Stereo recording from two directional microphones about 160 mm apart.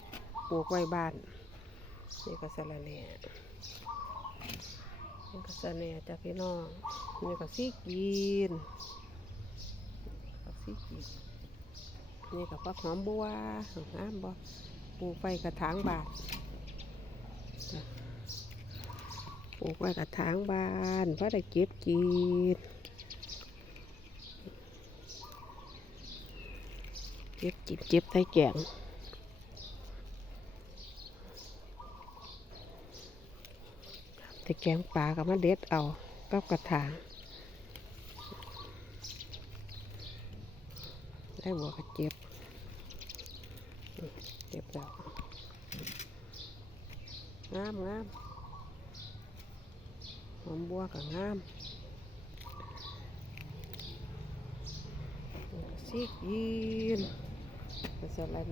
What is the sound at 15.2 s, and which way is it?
Speech, centre (ahead or behind).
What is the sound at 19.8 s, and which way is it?
Speech, 15° left (ahead or behind).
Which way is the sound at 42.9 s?
55° right (ahead or behind).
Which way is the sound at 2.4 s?
35° left (ahead or behind).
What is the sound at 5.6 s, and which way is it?
Speech, 15° left (ahead or behind).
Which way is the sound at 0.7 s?
5° left (ahead or behind).